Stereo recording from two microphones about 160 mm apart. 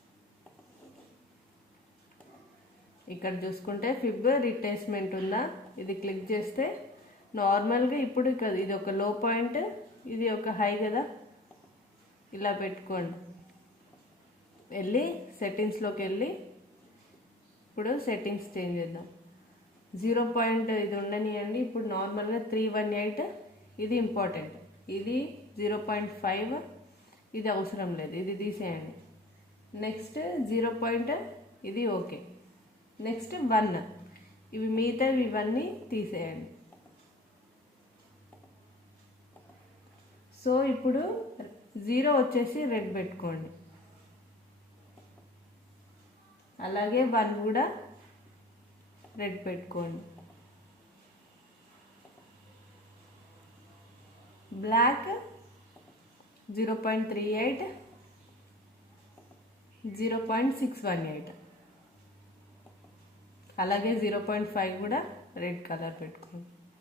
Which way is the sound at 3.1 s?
65° left (ahead or behind).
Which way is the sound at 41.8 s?
65° left (ahead or behind).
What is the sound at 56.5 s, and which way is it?
A woman's voice, 70° left (ahead or behind).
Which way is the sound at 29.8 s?
75° left (ahead or behind).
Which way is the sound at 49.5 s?
70° left (ahead or behind).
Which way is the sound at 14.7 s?
60° left (ahead or behind).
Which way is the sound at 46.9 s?
70° left (ahead or behind).